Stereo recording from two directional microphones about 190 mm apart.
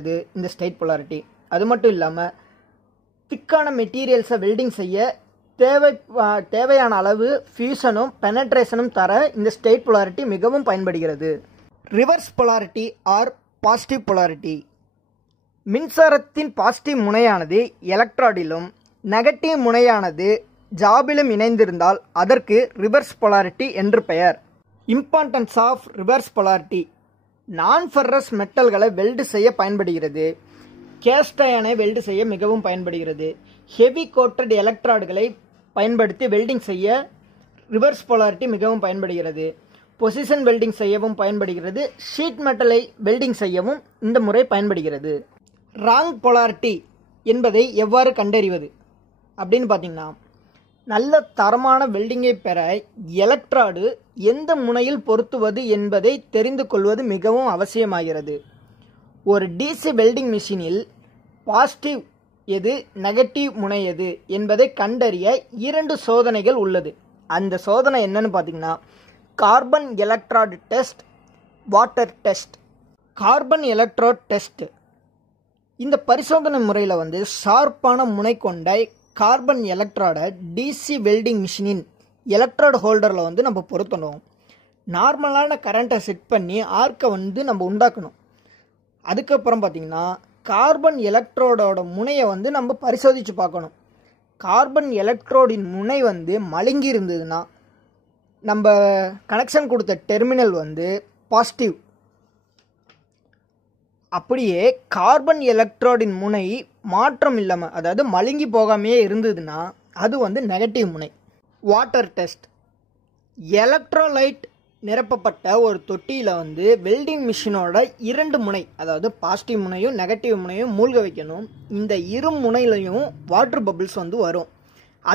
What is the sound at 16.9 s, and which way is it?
Speech, 10° left (ahead or behind).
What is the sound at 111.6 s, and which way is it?
Speech, 40° right (ahead or behind).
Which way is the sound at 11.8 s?
40° right (ahead or behind).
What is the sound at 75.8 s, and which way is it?
Speech, 25° right (ahead or behind).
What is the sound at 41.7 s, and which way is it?
A woman's voice, 20° right (ahead or behind).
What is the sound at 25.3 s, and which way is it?
Speech, 35° right (ahead or behind).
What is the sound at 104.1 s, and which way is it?
Speech, 5° right (ahead or behind).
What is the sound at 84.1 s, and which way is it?
Speech, 25° right (ahead or behind).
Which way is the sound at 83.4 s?
35° right (ahead or behind).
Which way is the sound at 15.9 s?
5° right (ahead or behind).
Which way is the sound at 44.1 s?
25° right (ahead or behind).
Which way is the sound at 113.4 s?
40° right (ahead or behind).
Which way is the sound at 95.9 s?
15° right (ahead or behind).